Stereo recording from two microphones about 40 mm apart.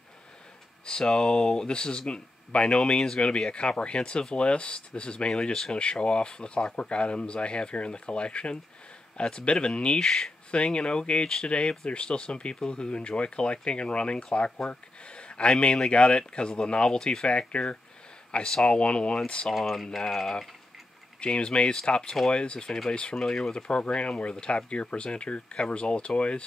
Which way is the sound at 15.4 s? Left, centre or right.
Left.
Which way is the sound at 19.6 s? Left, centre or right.
Centre.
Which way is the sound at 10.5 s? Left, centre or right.
Left.